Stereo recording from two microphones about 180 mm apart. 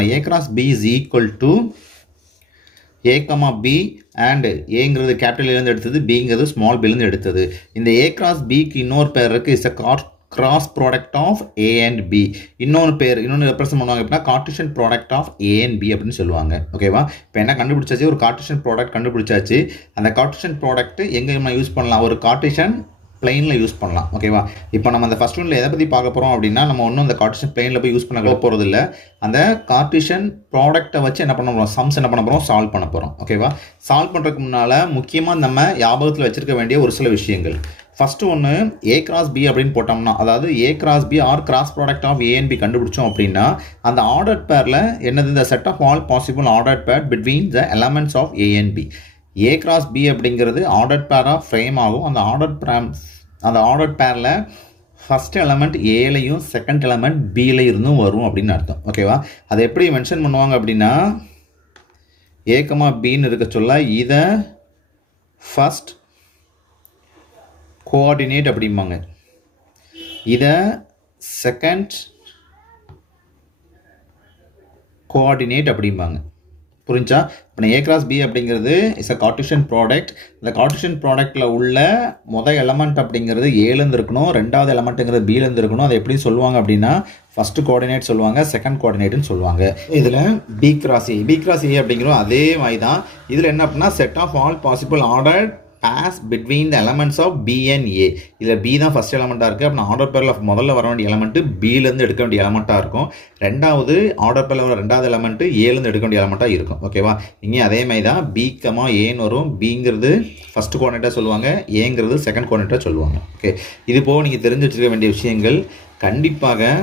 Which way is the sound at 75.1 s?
50° left (ahead or behind).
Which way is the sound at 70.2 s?
50° left (ahead or behind).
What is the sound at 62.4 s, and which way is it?
Speech, 50° left (ahead or behind).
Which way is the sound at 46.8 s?
50° left (ahead or behind).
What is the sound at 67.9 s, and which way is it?
Speech, 50° left (ahead or behind).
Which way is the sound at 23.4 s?
45° left (ahead or behind).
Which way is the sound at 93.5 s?
50° left (ahead or behind).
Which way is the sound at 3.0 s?
50° left (ahead or behind).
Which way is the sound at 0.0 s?
50° left (ahead or behind).